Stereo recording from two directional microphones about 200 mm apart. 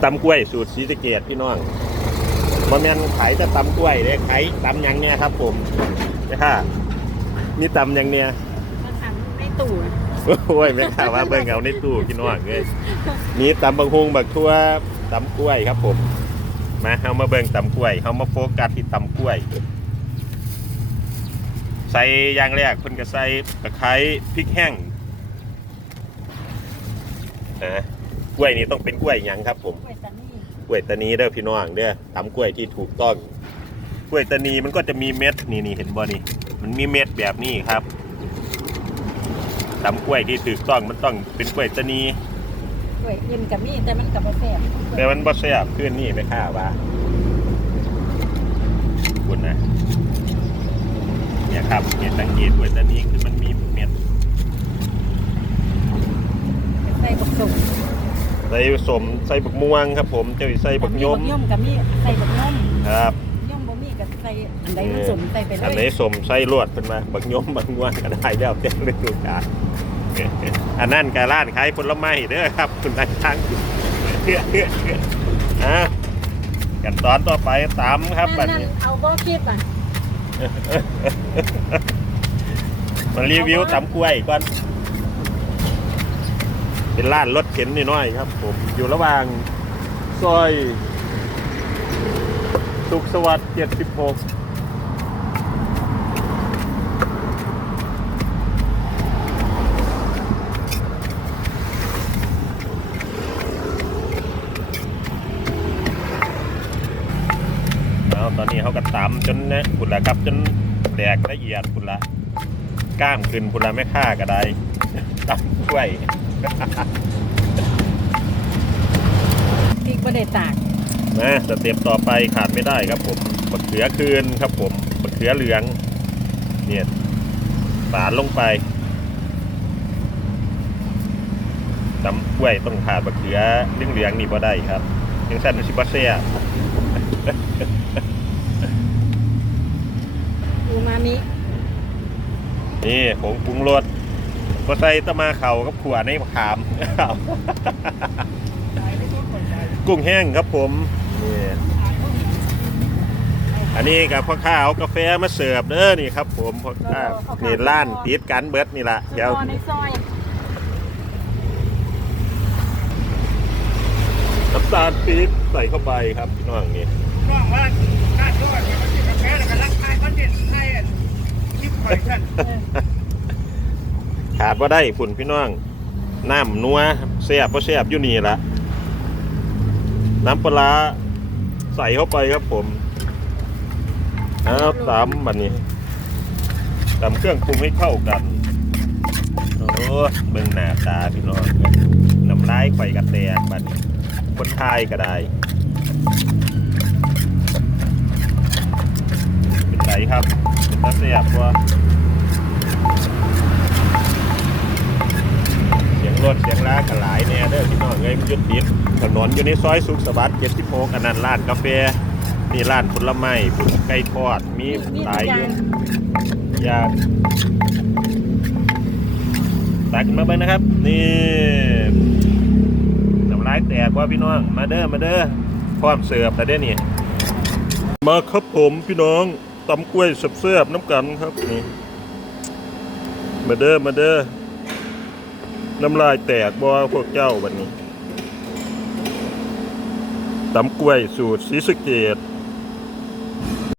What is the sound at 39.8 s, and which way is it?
Speech, 5° right (ahead or behind).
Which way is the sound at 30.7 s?
15° right (ahead or behind).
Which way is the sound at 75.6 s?
5° right (ahead or behind).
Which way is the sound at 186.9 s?
5° left (ahead or behind).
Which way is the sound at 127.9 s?
5° right (ahead or behind).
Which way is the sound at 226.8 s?
25° right (ahead or behind).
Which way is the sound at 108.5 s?
5° right (ahead or behind).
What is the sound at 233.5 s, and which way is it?
A man's voice, centre (ahead or behind).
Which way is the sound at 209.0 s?
15° right (ahead or behind).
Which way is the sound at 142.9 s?
Centre (ahead or behind).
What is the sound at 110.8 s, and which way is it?
Speech, 5° right (ahead or behind).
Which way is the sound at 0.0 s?
10° right (ahead or behind).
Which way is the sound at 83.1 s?
5° right (ahead or behind).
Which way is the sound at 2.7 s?
25° right (ahead or behind).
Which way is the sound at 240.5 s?
5° right (ahead or behind).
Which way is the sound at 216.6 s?
Centre (ahead or behind).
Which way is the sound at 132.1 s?
Centre (ahead or behind).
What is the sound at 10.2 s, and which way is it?
Speech, 25° right (ahead or behind).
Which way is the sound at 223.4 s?
10° left (ahead or behind).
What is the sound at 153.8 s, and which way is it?
Speech, 10° right (ahead or behind).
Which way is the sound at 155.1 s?
Centre (ahead or behind).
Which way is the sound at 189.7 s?
Centre (ahead or behind).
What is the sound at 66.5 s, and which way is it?
Speech, 10° right (ahead or behind).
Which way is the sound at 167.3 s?
50° right (ahead or behind).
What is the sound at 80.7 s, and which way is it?
Speech, centre (ahead or behind).